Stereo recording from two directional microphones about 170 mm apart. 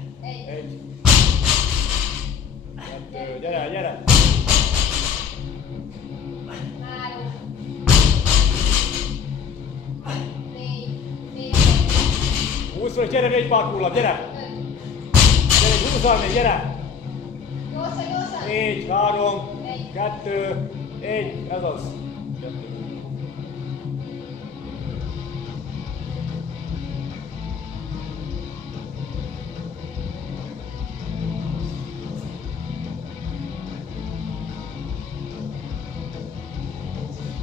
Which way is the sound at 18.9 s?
40° left (ahead or behind).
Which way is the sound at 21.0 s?
45° left (ahead or behind).